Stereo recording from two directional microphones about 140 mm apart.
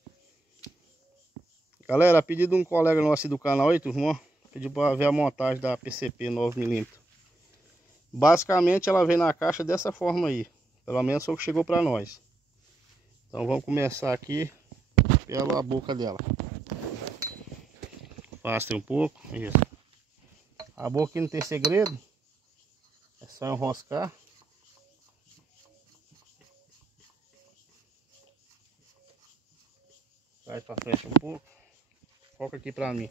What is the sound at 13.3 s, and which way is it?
Speech, 5° right (ahead or behind).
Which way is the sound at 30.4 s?
20° right (ahead or behind).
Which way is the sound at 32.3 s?
5° right (ahead or behind).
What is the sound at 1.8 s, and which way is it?
Speech, 15° right (ahead or behind).